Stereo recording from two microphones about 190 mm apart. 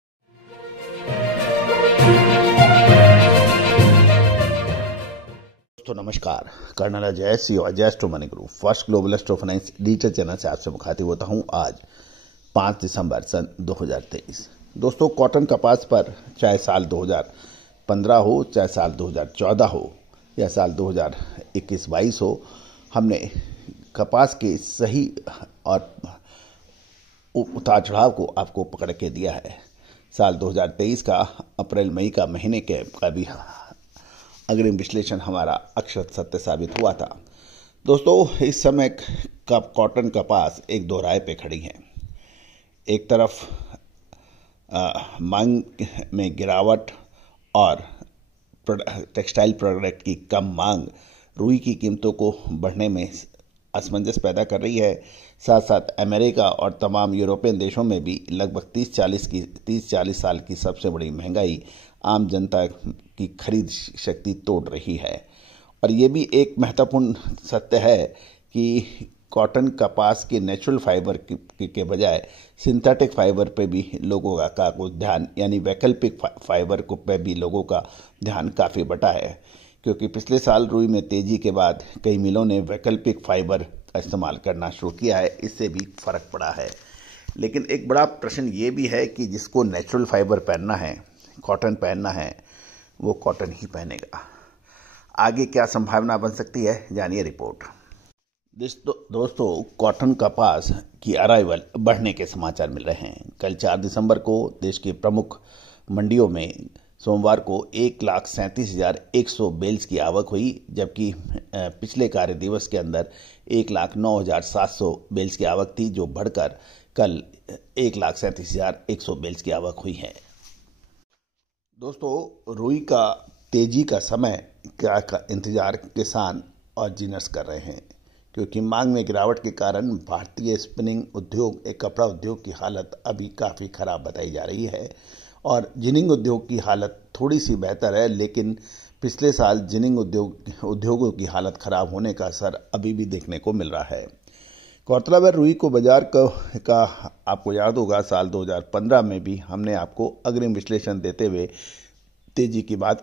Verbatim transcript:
तो नमस्कार, colonel Ajay CO Ajay astro money group first global astro finance digital channel से आपसे मुखातिब होता हूं। आज पाँच दिसंबर सन दो हज़ार तेईस। दोस्तों, कॉटन कपास पर चाहे साल दो हज़ार पंद्रह हो, चाहे साल दो हज़ार चौदह हो या साल दो हज़ार इक्कीस बाईस हो, हमने कपास के सही और उतार चढ़ाव को आपको पकड़ के दिया है। साल दो हज़ार तेईस का अप्रैल मई का महीने के का भी अग्रिम विश्लेषण हमारा अक्षर सत्य साबित हुआ था। दोस्तों, इस समय का कॉटन कपास एक दोराहे पे खड़ी है। एक तरफ आ, मांग में गिरावट और टेक्सटाइल प्रोडक्ट की कम मांग रुई की कीमतों को बढ़ने में असमंजस पैदा कर रही है। साथ साथ अमेरिका और तमाम यूरोपियन देशों में भी लगभग तीस चालीस की तीस चालीस साल की सबसे बड़ी महंगाई आम जनता की खरीद शक्ति तोड़ रही है। और ये भी एक महत्वपूर्ण सत्य है कि कॉटन कपास के नेचुरल फाइबर के, के बजाय सिंथेटिक फाइबर पे भी लोगों का, का कुछ ध्यान यानी वैकल्पिक फाइबर को पे भी लोगों का ध्यान काफ़ी बटा है, क्योंकि पिछले साल रुई में तेजी के बाद कई मिलों ने वैकल्पिक फाइबर का इस्तेमाल करना शुरू किया है। इससे भी फर्क पड़ा है। लेकिन एक बड़ा प्रश्न ये भी है कि जिसको नेचुरल फाइबर पहनना है, कॉटन पहनना है, वो कॉटन ही पहनेगा। आगे क्या संभावना बन सकती है, जानिए रिपोर्ट। दोस्तों, कॉटन कपास की अराइवल बढ़ने के समाचार मिल रहे हैं। कल चार दिसंबर को देश के प्रमुख मंडियों में सोमवार को एक लाख सैंतीस हजार एक सौ बेल्स की आवक हुई, जबकि पिछले कार्य दिवस के अंदर एक लाख नौ हजार सात सौ बेल्स की आवक थी, जो बढ़कर कल एक लाख सैंतीस हजार एक सौ बेल्स की आवक हुई है। दोस्तों, रुई का तेजी का समय क्या का इंतजार किसान और जिनर्स कर रहे हैं, क्योंकि मांग में गिरावट के कारण भारतीय स्पिनिंग उद्योग एक कपड़ा उद्योग की हालत अभी काफ़ी खराब बताई जा रही है। और जिनिंग उद्योग की हालत थोड़ी सी बेहतर है, लेकिन पिछले साल जिनिंग उद्योग उद्योगों की हालत खराब होने का असर अभी भी देखने को मिल रहा है। गौरतलब है, रुई को बाजार का, का आपको याद होगा साल दो हज़ार पंद्रह में भी हमने आपको अग्रिम विश्लेषण देते हुए तेजी की बात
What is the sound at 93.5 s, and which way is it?
A man's voice, 15° right (ahead or behind).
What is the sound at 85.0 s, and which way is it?
Speech, 5° right (ahead or behind).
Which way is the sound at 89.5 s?
15° right (ahead or behind).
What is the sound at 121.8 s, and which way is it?
Speech, 25° right (ahead or behind).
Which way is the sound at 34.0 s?
40° right (ahead or behind).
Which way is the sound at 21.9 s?
25° right (ahead or behind).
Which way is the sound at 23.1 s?
25° right (ahead or behind).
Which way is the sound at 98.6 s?
30° right (ahead or behind).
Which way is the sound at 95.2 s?
15° right (ahead or behind).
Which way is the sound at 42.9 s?
40° right (ahead or behind).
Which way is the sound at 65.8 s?
30° right (ahead or behind).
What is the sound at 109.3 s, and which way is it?
Speech, 25° right (ahead or behind).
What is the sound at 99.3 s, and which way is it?
Speech, 20° right (ahead or behind).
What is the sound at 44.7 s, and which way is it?
Speech, 40° right (ahead or behind).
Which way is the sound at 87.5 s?
10° right (ahead or behind).